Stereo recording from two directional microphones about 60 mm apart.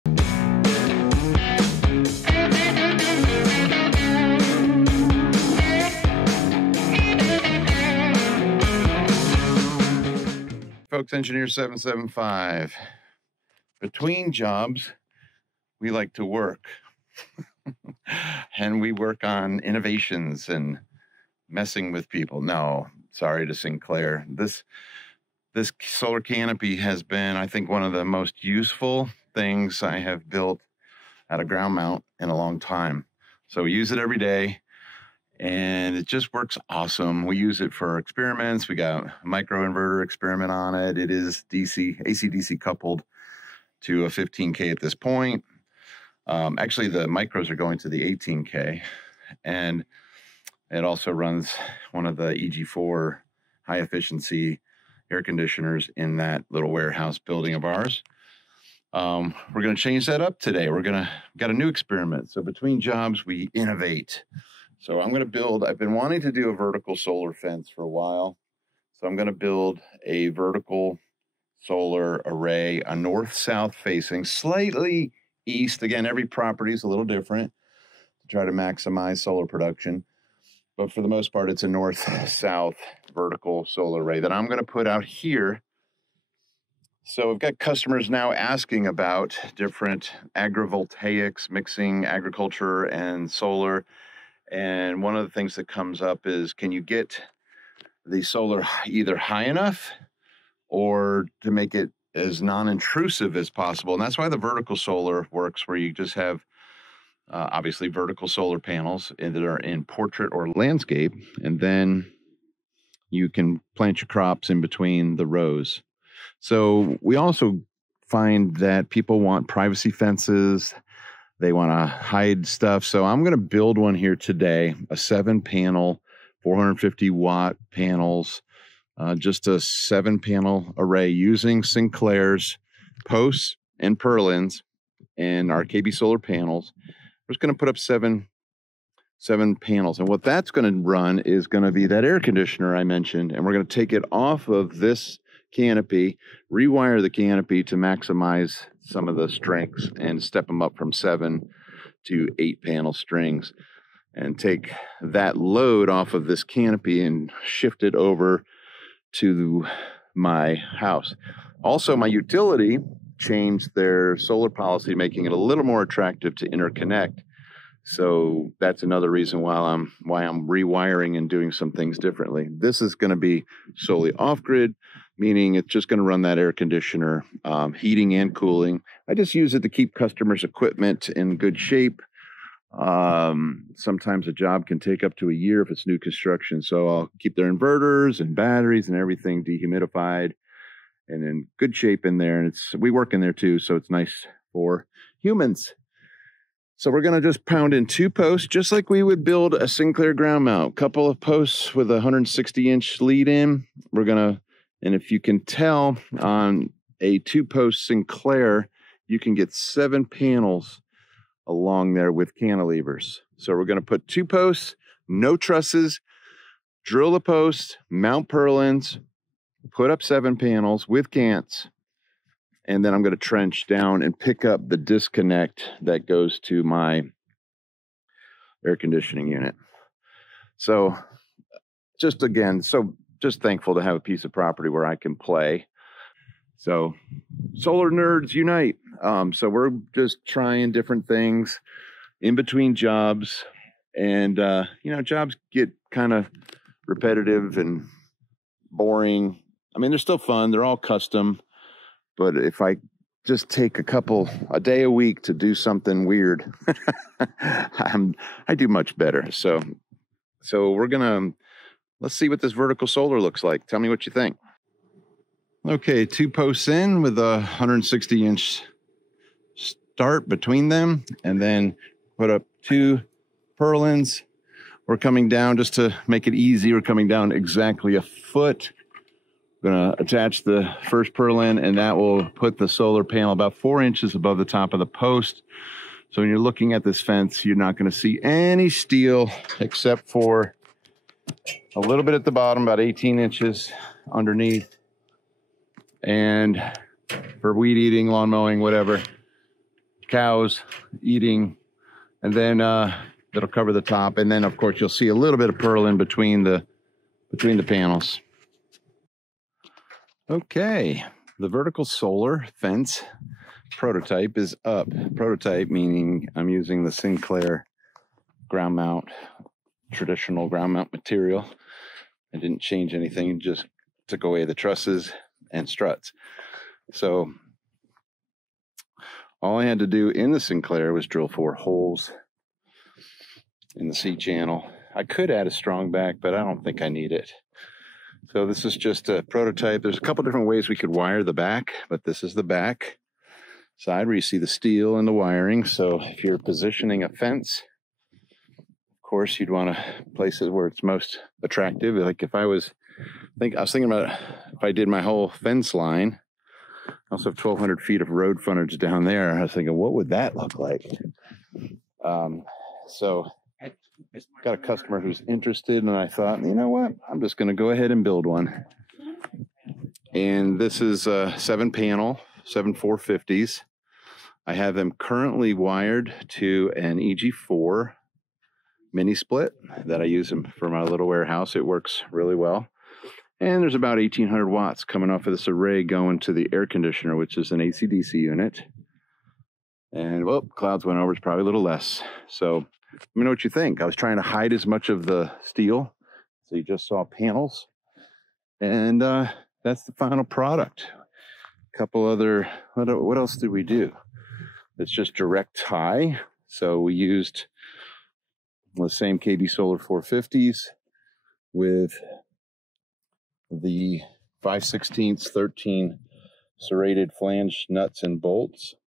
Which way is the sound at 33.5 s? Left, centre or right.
Left.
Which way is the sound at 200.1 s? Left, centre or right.
Centre.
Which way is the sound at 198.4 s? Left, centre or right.
Centre.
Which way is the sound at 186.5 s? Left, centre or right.
Centre.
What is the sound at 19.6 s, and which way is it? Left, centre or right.
Speech, left.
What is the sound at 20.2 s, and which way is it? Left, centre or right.
Speech, centre.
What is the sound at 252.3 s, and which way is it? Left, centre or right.
Speech, left.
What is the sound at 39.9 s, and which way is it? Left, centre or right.
Speech, left.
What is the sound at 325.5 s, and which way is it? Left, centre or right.
Speech, centre.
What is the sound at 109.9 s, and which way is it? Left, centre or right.
Speech, right.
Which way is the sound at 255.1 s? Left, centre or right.
Left.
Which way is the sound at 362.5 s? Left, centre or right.
Right.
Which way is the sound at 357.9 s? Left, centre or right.
Right.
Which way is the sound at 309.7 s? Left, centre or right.
Centre.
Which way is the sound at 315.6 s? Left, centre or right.
Left.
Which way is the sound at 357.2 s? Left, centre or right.
Right.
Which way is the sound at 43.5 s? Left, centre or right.
Left.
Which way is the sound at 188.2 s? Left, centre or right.
Right.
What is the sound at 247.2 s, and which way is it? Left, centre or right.
Speech, left.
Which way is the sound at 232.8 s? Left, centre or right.
Left.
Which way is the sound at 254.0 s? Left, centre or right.
Centre.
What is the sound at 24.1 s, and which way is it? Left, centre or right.
Speech, left.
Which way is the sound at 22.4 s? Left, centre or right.
Left.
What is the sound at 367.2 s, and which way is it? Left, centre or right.
Speech, right.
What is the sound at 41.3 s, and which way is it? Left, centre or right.
Speech, left.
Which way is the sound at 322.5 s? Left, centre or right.
Centre.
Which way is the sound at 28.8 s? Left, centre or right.
Left.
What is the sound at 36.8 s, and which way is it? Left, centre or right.
Speech, centre.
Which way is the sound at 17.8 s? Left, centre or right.
Right.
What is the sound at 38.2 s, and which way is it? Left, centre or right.
Speech, left.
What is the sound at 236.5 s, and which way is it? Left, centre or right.
Speech, right.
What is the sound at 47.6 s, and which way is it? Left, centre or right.
Speech, left.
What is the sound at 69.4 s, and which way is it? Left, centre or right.
Speech, right.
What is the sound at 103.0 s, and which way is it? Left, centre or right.
Speech, centre.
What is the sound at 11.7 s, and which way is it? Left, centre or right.
Speech, right.